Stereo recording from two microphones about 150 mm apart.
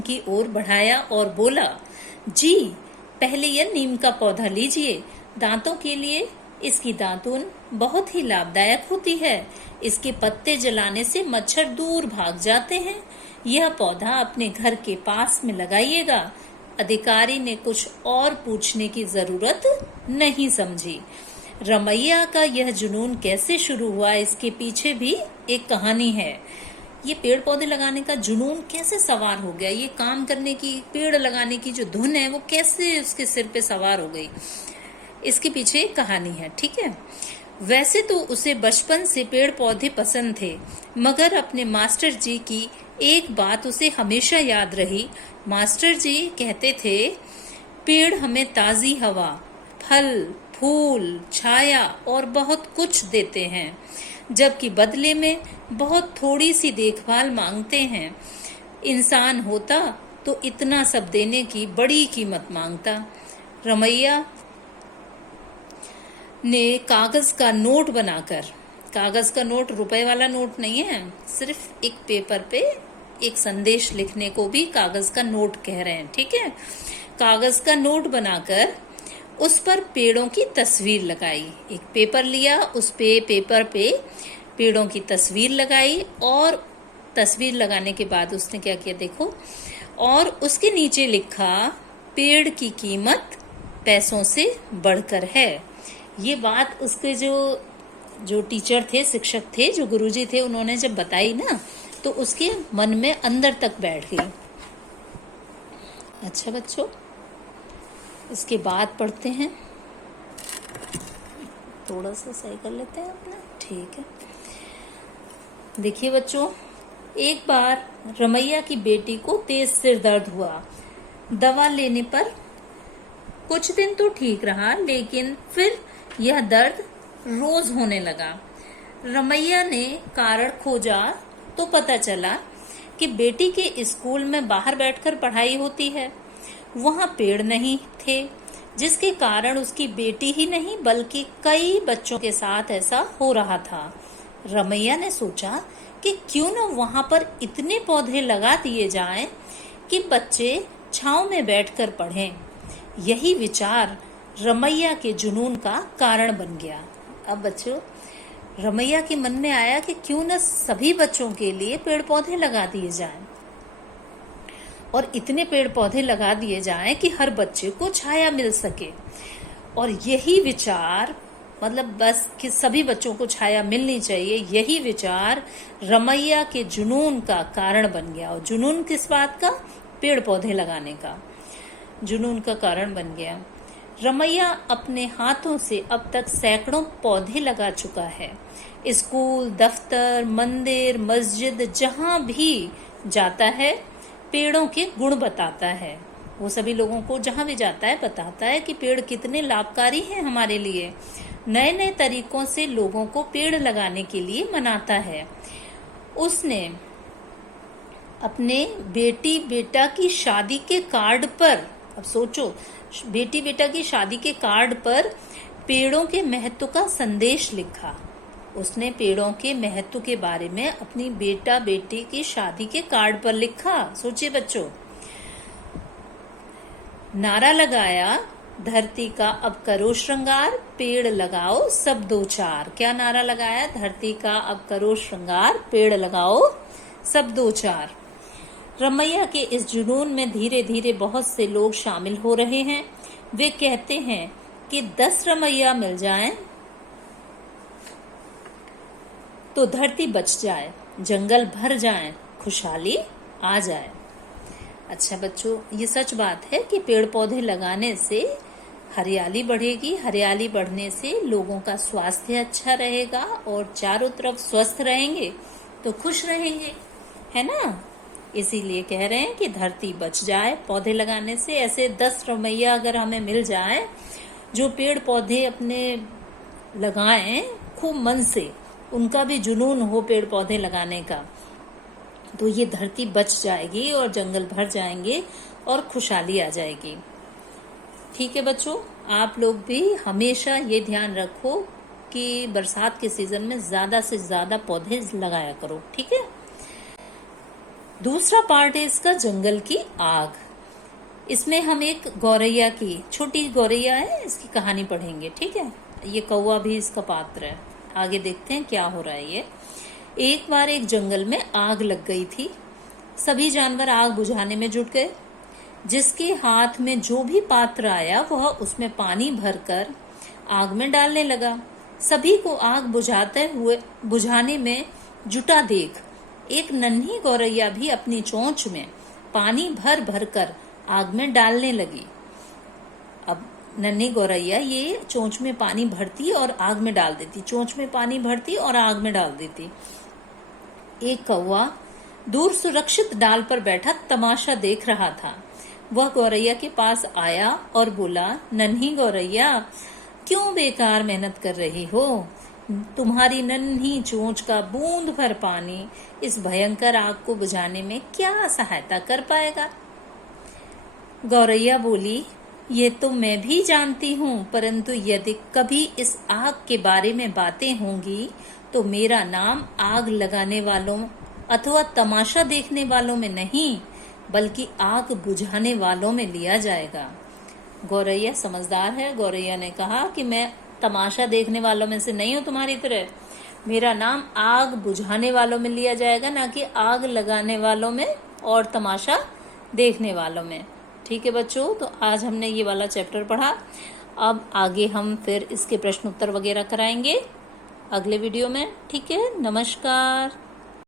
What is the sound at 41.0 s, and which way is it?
A woman's voice, 75° left (ahead or behind).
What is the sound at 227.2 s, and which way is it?
A woman's voice, 55° left (ahead or behind).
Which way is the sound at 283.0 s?
45° left (ahead or behind).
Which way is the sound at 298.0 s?
50° left (ahead or behind).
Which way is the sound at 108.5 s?
45° left (ahead or behind).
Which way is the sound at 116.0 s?
50° left (ahead or behind).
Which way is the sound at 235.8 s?
45° left (ahead or behind).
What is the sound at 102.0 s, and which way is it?
A woman's voice, 45° left (ahead or behind).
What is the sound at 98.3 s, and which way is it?
A woman's voice, 35° left (ahead or behind).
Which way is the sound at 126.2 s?
75° left (ahead or behind).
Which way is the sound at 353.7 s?
55° left (ahead or behind).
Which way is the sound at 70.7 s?
75° left (ahead or behind).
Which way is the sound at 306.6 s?
50° left (ahead or behind).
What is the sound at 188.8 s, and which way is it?
A woman's voice, 50° left (ahead or behind).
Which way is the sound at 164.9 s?
50° left (ahead or behind).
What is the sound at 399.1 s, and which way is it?
A woman's voice, 30° left (ahead or behind).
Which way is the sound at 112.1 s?
45° left (ahead or behind).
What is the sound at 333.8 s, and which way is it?
Speech, 50° left (ahead or behind).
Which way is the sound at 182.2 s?
50° left (ahead or behind).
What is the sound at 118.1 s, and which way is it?
A woman's voice, 50° left (ahead or behind).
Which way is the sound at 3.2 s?
55° left (ahead or behind).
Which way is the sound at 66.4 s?
80° left.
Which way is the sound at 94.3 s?
70° left (ahead or behind).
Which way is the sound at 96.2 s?
55° left (ahead or behind).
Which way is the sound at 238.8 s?
40° left (ahead or behind).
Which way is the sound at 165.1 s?
55° left (ahead or behind).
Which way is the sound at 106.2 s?
45° left (ahead or behind).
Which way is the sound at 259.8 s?
60° left (ahead or behind).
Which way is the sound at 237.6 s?
80° left.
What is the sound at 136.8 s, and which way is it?
A woman's voice, 50° left (ahead or behind).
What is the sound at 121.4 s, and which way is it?
A woman's voice, 55° left (ahead or behind).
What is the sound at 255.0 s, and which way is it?
A woman's voice, 70° left (ahead or behind).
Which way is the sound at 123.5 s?
90° left.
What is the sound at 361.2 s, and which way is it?
A woman's voice, 55° left (ahead or behind).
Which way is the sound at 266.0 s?
80° left.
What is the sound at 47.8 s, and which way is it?
Speech, 75° left (ahead or behind).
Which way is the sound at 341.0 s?
50° left (ahead or behind).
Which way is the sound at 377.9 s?
50° left (ahead or behind).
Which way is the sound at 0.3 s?
55° left (ahead or behind).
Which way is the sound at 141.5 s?
45° left (ahead or behind).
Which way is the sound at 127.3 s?
90° left.